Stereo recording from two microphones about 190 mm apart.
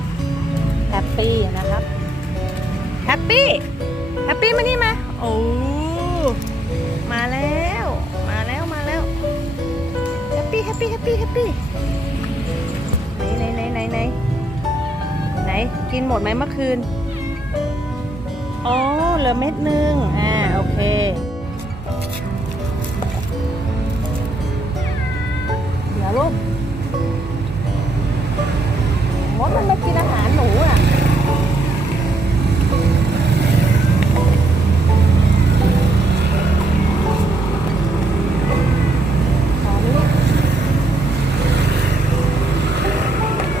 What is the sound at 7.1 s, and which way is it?
Speech, 5° right (ahead or behind).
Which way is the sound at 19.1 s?
20° right (ahead or behind).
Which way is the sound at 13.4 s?
5° right (ahead or behind).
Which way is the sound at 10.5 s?
Centre (ahead or behind).